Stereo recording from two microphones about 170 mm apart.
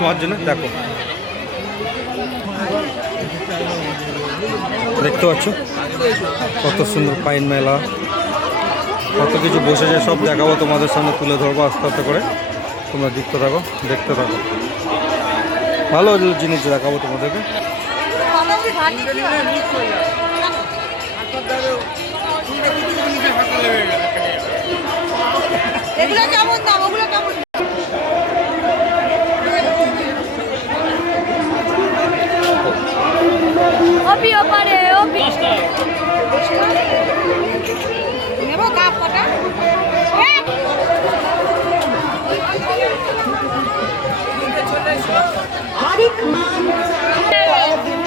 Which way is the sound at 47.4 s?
20° right (ahead or behind).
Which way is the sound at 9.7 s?
15° left (ahead or behind).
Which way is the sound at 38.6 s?
65° right (ahead or behind).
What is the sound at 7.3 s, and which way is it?
Speech, 20° left (ahead or behind).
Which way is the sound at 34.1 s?
25° right (ahead or behind).